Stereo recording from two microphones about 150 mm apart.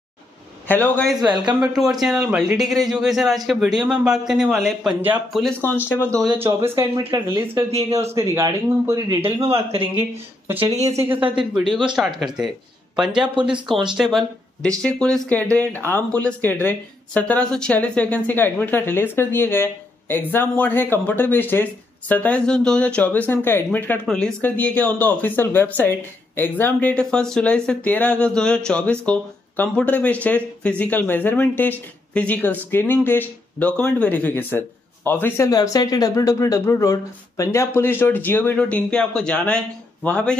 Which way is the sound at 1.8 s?
Centre (ahead or behind).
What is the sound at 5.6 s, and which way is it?
Speech, 15° left (ahead or behind).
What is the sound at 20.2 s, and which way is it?
Speech, 15° left (ahead or behind).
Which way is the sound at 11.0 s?
15° right (ahead or behind).